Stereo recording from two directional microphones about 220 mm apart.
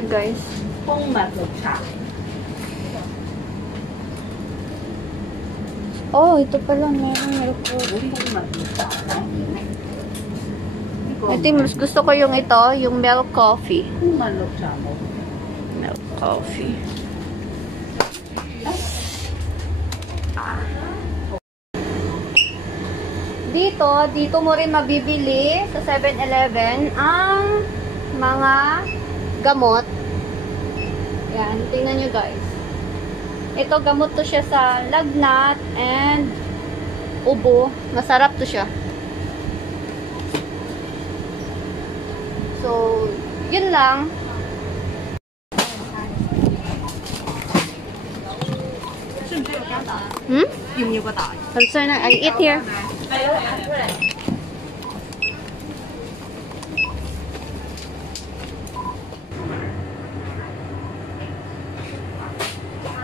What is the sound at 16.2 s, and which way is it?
A man's voice, 40° right (ahead or behind).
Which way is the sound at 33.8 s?
20° right (ahead or behind).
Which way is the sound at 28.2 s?
10° right (ahead or behind).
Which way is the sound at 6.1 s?
20° right (ahead or behind).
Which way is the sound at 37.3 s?
20° right (ahead or behind).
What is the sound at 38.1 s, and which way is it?
A woman's voice, centre (ahead or behind).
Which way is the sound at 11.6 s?
10° right (ahead or behind).